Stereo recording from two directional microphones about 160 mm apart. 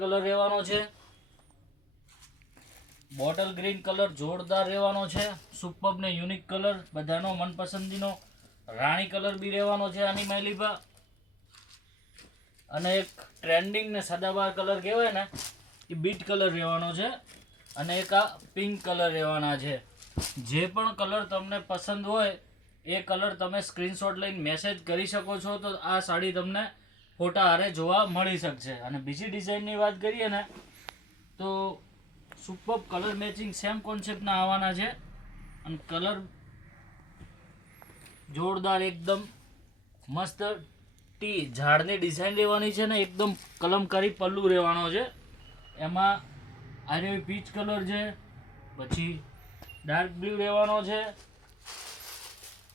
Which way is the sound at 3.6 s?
25° left (ahead or behind).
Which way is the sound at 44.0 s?
Centre (ahead or behind).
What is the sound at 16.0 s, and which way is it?
Speech, 30° left (ahead or behind).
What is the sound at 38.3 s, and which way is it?
Speech, 35° left (ahead or behind).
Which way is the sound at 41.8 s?
20° left (ahead or behind).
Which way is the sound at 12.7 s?
15° left (ahead or behind).